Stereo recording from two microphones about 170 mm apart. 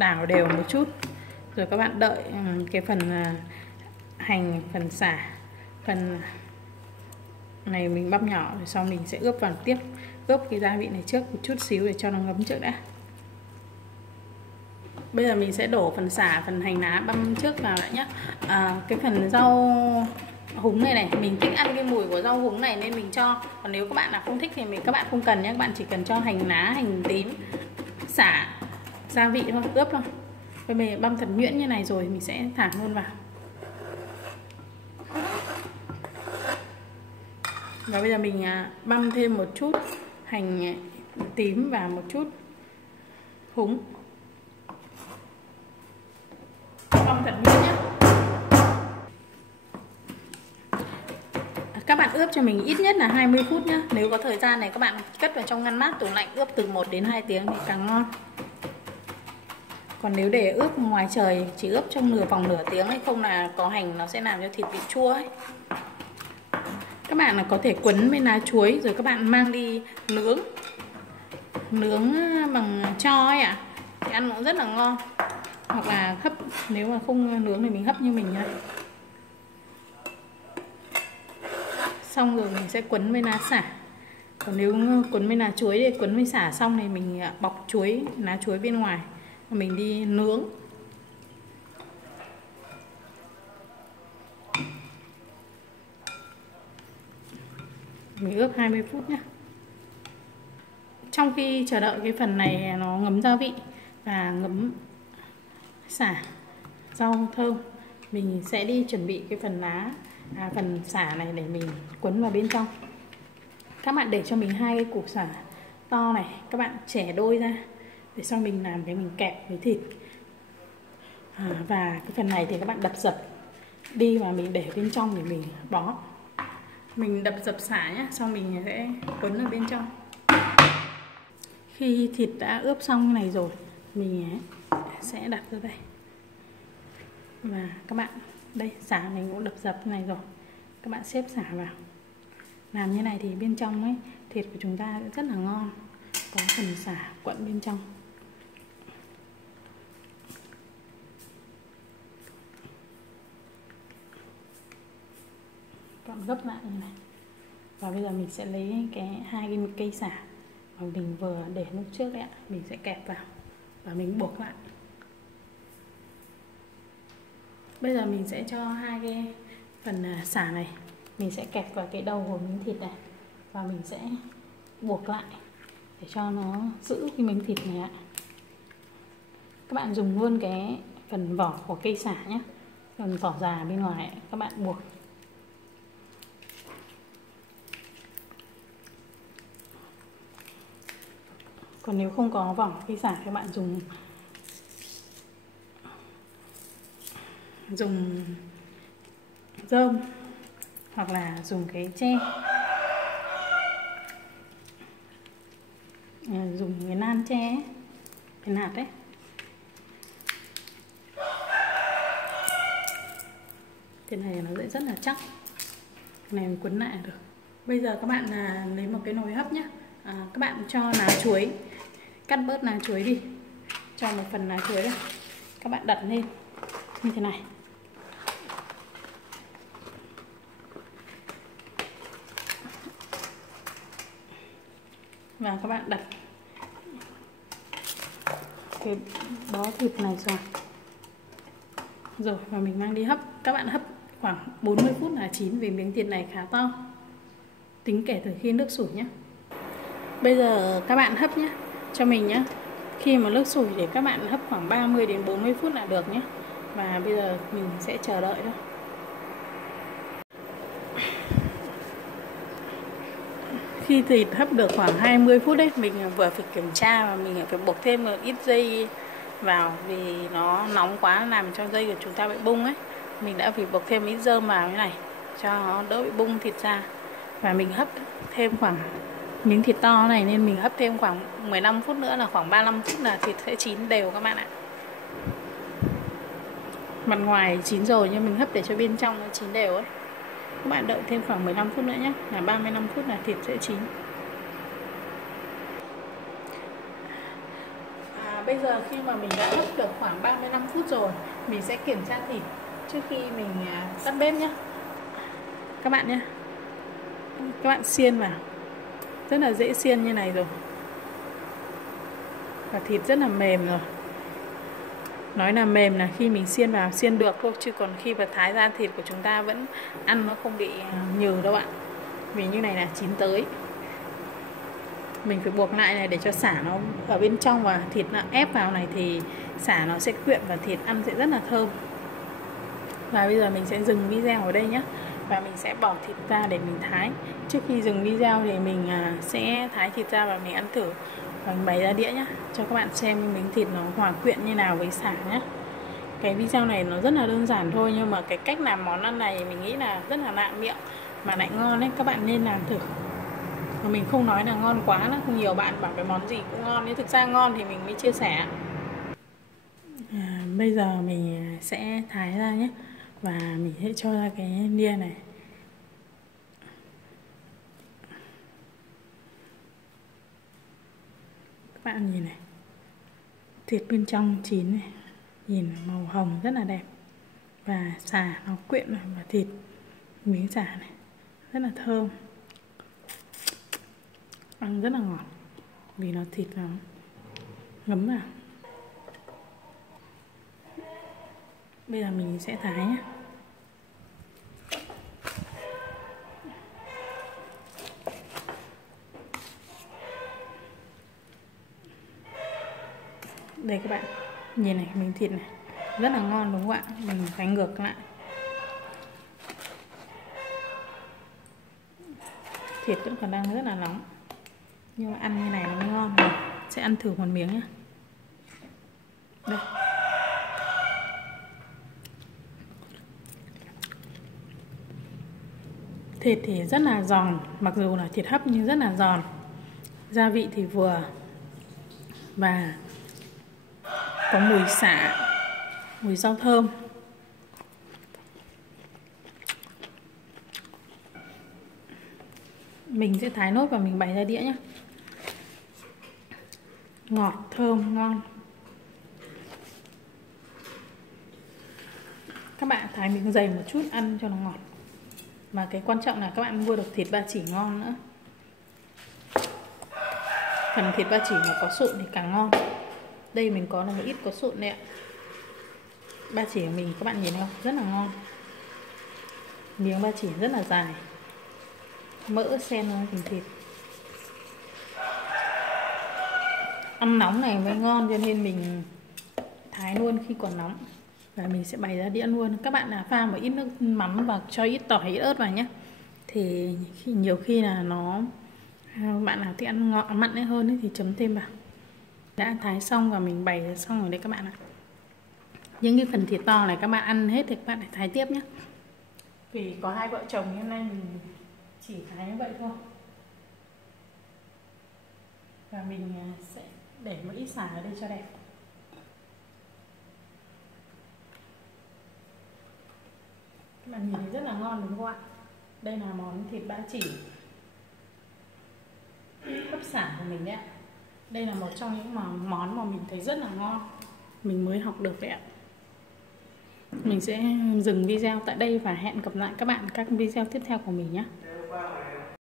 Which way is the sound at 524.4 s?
45° left (ahead or behind).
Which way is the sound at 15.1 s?
55° left (ahead or behind).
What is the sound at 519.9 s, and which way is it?
A woman's voice, 40° right (ahead or behind).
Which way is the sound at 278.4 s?
45° left (ahead or behind).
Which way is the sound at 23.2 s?
50° left (ahead or behind).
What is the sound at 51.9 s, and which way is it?
Speech, 55° left (ahead or behind).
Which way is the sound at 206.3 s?
45° left (ahead or behind).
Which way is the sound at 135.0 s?
50° left (ahead or behind).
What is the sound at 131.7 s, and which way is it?
A woman's voice, 55° left (ahead or behind).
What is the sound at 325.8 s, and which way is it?
A woman's voice, 55° left (ahead or behind).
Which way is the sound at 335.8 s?
50° left (ahead or behind).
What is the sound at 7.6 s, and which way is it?
A woman's voice, 50° left (ahead or behind).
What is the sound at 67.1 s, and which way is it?
Speech, 50° left (ahead or behind).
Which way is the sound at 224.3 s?
55° left (ahead or behind).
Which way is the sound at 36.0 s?
20° right (ahead or behind).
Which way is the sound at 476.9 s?
40° left (ahead or behind).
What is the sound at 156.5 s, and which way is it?
Speech, 25° left (ahead or behind).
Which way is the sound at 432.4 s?
50° left (ahead or behind).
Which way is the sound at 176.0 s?
30° left (ahead or behind).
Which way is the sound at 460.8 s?
50° left (ahead or behind).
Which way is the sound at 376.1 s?
55° left (ahead or behind).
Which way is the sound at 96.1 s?
20° right (ahead or behind).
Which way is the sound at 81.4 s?
15° right (ahead or behind).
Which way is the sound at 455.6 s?
45° left (ahead or behind).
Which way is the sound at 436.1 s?
50° left (ahead or behind).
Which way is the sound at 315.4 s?
55° left (ahead or behind).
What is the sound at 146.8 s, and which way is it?
A woman's voice, 40° left (ahead or behind).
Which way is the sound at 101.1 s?
50° left (ahead or behind).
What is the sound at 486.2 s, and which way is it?
A woman's voice, 55° left (ahead or behind).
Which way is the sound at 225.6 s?
55° left (ahead or behind).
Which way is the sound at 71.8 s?
50° left (ahead or behind).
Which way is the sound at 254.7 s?
45° left (ahead or behind).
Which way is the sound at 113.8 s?
40° left (ahead or behind).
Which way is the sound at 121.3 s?
45° left (ahead or behind).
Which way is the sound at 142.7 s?
50° left (ahead or behind).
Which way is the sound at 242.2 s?
40° left (ahead or behind).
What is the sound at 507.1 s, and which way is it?
A woman's voice, 25° right (ahead or behind).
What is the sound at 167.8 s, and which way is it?
A woman's voice, 55° left (ahead or behind).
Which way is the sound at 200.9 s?
50° left (ahead or behind).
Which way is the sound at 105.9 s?
45° left (ahead or behind).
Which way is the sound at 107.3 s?
40° left (ahead or behind).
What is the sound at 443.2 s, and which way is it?
A woman's voice, 50° left (ahead or behind).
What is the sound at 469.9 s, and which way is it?
A woman's voice, 45° left (ahead or behind).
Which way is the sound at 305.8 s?
50° left (ahead or behind).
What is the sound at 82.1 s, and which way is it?
Speech, 50° left (ahead or behind).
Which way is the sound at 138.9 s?
50° left (ahead or behind).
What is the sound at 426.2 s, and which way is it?
A woman's voice, 40° left (ahead or behind).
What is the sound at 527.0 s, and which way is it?
A woman's voice, 40° left (ahead or behind).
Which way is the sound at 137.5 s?
50° left (ahead or behind).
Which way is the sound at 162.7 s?
55° left (ahead or behind).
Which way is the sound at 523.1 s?
30° left (ahead or behind).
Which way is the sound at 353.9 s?
40° left (ahead or behind).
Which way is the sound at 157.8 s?
30° left (ahead or behind).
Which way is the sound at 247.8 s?
55° left (ahead or behind).